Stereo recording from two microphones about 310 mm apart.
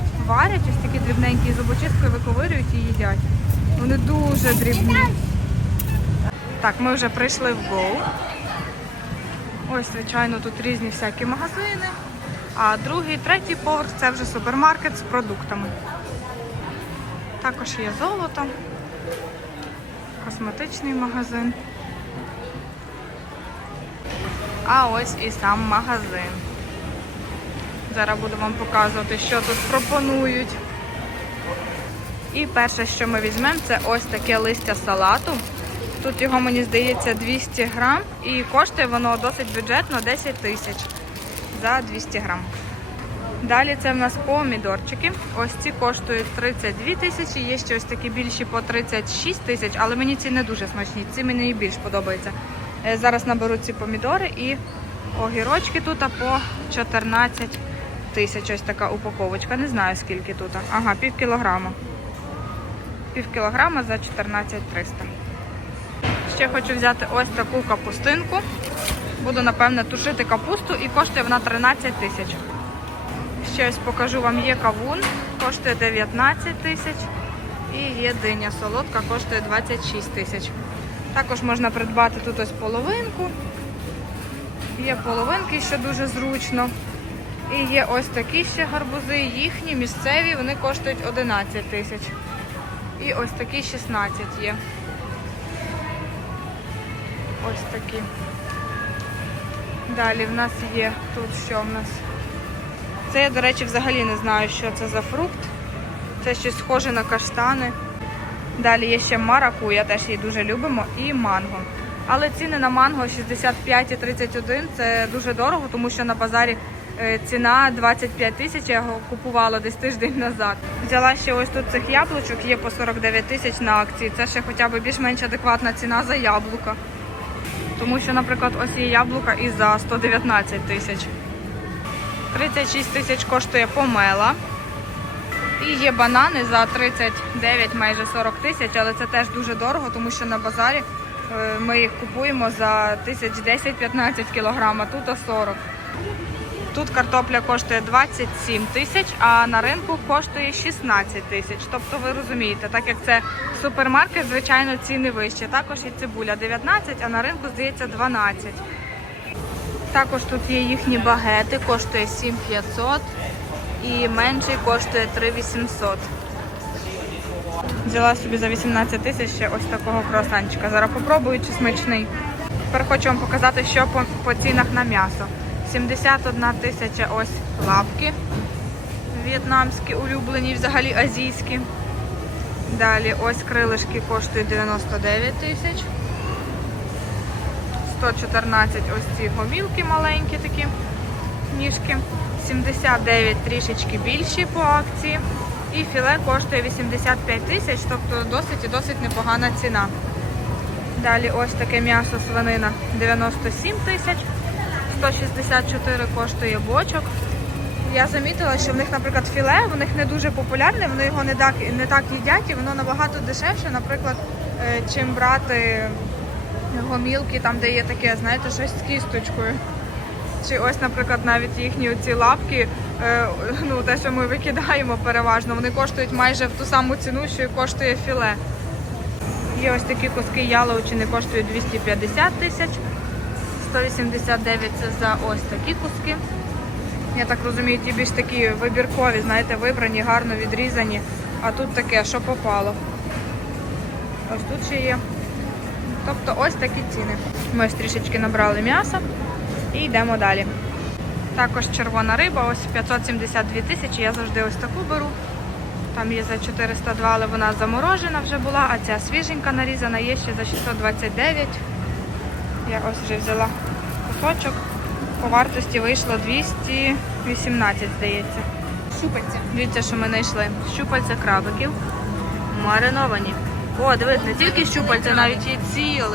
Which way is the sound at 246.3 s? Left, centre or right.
Centre.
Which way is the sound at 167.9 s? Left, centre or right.
Centre.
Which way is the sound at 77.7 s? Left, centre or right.
Centre.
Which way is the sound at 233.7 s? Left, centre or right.
Centre.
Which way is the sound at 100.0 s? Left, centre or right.
Centre.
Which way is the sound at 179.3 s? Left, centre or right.
Centre.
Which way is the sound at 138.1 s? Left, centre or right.
Centre.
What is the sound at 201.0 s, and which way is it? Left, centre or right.
Speech, centre.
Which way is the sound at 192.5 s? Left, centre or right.
Centre.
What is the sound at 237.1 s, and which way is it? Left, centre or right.
Speech, centre.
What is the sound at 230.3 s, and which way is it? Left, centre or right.
Speech, centre.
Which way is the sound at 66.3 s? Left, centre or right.
Centre.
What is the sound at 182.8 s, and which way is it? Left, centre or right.
Speech, centre.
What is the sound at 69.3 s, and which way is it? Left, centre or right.
Speech, centre.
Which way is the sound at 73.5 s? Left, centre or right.
Centre.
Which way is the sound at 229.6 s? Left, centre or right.
Centre.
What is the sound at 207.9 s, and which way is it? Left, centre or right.
Speech, centre.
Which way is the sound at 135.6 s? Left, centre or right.
Centre.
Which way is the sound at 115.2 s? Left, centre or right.
Centre.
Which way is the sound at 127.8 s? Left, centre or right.
Centre.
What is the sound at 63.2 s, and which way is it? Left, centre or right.
Speech, centre.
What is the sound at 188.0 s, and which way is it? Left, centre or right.
Speech, centre.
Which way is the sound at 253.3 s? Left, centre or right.
Centre.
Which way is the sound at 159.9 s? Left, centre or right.
Centre.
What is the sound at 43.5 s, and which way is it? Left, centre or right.
Speech, centre.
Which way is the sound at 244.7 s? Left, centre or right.
Centre.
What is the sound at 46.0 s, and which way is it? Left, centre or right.
Speech, centre.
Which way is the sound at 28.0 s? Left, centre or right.
Centre.